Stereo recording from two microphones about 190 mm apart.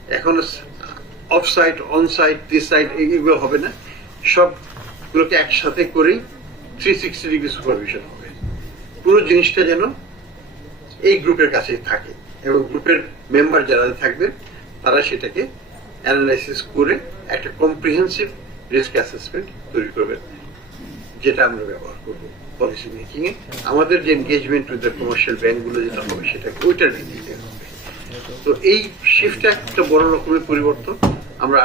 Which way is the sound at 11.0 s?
55° right (ahead or behind).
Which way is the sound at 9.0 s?
55° right (ahead or behind).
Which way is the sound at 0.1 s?
55° right (ahead or behind).